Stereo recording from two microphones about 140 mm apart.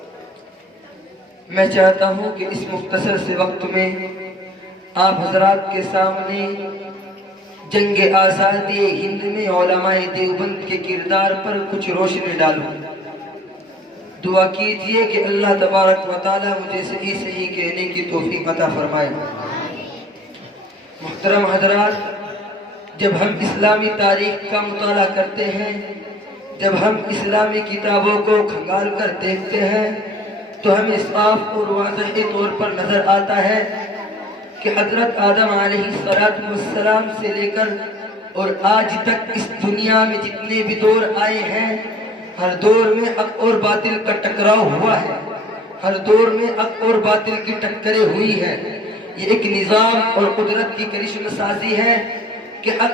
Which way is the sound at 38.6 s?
35° right (ahead or behind).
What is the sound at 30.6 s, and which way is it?
A man's voice, 35° right (ahead or behind).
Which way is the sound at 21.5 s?
35° right (ahead or behind).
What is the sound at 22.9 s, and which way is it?
A man's voice, 35° right (ahead or behind).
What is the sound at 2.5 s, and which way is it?
A man's voice, 35° right (ahead or behind).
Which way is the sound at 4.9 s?
35° right (ahead or behind).